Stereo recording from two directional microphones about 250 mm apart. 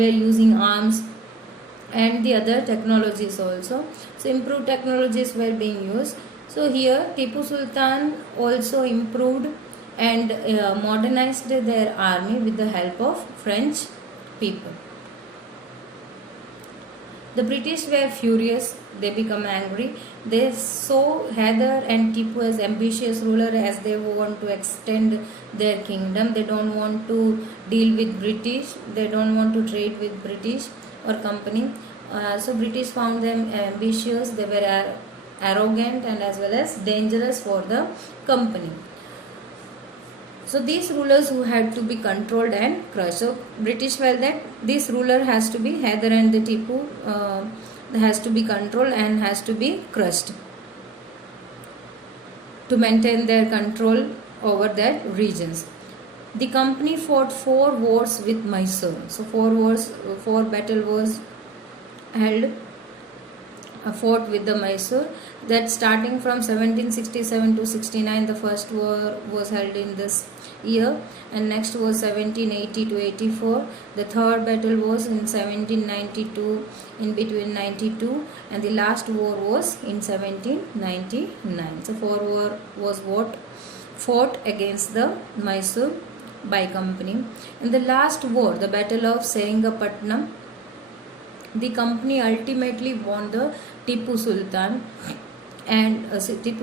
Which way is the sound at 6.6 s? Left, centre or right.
Right.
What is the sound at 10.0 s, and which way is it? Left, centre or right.
A woman's voice, right.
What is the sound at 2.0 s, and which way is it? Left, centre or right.
A woman's voice, right.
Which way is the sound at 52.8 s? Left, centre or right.
Right.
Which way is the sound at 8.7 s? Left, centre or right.
Right.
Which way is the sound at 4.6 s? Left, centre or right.
Right.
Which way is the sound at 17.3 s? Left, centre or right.
Right.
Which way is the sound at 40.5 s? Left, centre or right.
Right.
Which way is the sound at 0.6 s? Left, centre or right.
Right.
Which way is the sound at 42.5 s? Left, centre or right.
Right.